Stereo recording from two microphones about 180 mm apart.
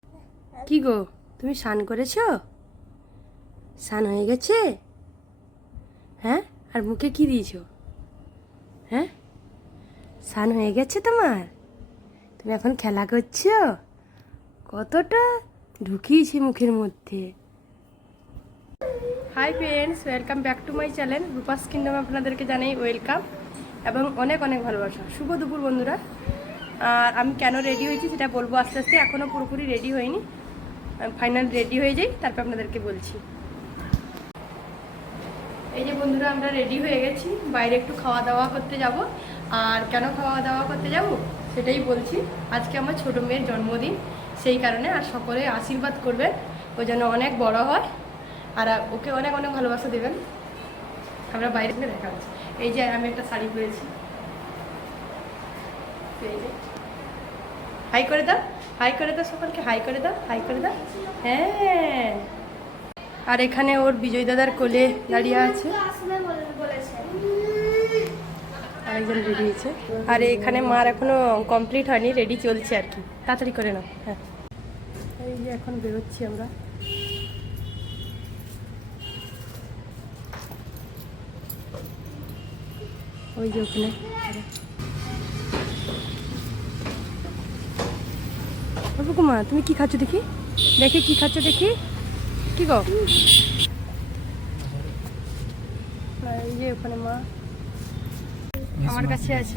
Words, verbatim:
কি গো, তুমি স্নান করেছো? স্নান হয়ে গেছে? হ্যাঁ, আর মুখে কি দিয়েছো? হ্যাঁ, স্নান হয়ে গেছে তোমার? তুমি এখন খেলা করছো? কতটা ঢুকিয়েছি মুখের মধ্যে। Hi friends, welcome back to my channel Rupa's kingdom. আপনাদেরকে জানাই ওয়েলকাম এবং অনেক অনেক ভালোবাসা। শুভ দুপুর বন্ধুরা। আর আমি কেন রেডি হয়েছি সেটা বলবো আস্তে আস্তে, এখনও পুরোপুরি রেডি হয়নি। ফাইনাল রেডি হয়ে যাই, তারপর আপনাদেরকে বলছি। এই যে বন্ধুরা, আমরা রেডি হয়ে গেছি, বাইরে একটু খাওয়া দাওয়া করতে যাব। আর কেন খাওয়া দাওয়া করতে যাব সেটাই বলছি। আজকে আমার ছোটো মেয়ের জন্মদিন, সেই কারণে। আর সকলে আশীর্বাদ করবেন ও যেন অনেক বড় হয়, আর ওকে অনেক অনেক ভালোবাসা দেবেন। আমরা বাইরে থেকে দেখা যাচ্ছে। এই যে আমি একটা শাড়ি পরেছি, এই যে হাই করে দাও, হাই করে দাও সকলকে, হাই করে দাও, হাই করে দাও। হ্যাঁ, আর এখানে ওর বিজয় দাদার কোলে দাঁড়িয়ে আছে, আরেকজন রেডি হয়েছে। আর এখানে মার এখনো কমপ্লিট হয়নি, রেডি চলছে আর কি। তাড়াতাড়ি করে নাও। হ্যাঁ, এই যে এখন বেরোচ্ছি আমরা। ওই যে ওখানে মা, তুমি কি খাচ্ছ দেখি, দেখি কি খাচ্ছ দেখি, কি গো? এই যে ওখানে মা আমার কাছে আছে।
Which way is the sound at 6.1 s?
15° right (ahead or behind).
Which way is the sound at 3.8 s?
15° right (ahead or behind).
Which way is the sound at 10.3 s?
10° left (ahead or behind).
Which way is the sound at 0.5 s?
5° left (ahead or behind).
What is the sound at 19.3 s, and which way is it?
Speech, 10° left (ahead or behind).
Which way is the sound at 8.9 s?
Centre (ahead or behind).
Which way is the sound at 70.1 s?
5° right (ahead or behind).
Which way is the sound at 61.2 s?
Centre (ahead or behind).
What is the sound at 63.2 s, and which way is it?
A woman's voice, 5° left (ahead or behind).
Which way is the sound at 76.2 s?
15° left (ahead or behind).